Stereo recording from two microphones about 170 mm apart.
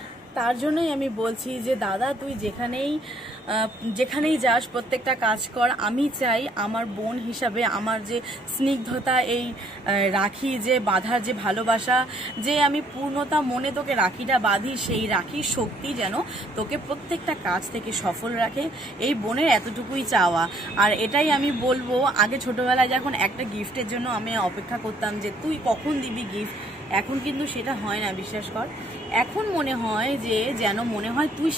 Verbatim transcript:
তার জন্যই আমি বলছি যে দাদা তুই যেখানেই যেখানেই যাস প্রত্যেকটা কাজ কর। আমি চাই আমার বোন হিসাবে আমার যে স্নিগ্ধতা, এই রাখি যে বাঁধার যে ভালোবাসা, যে আমি পূর্ণতা মনে তোকে রাখিটা বাঁধি, সেই রাখির শক্তি যেন তোকে প্রত্যেকটা কাজ থেকে সফল রাখে। এই বোনের এতটুকুই চাওয়া। আর এটাই আমি বলবো, আগে ছোটবেলায় যখন একটা গিফটের জন্য আমি অপেক্ষা করতাম যে তুই কখন দিবি গিফট, এখন কিন্তু সেটা হয় না, বিশ্বাস কর। এখন মনে হয় যে যেন মনে হয় তুই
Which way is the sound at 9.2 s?
Centre (ahead or behind).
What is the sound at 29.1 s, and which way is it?
Speech, centre (ahead or behind).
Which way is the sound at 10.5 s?
5° right (ahead or behind).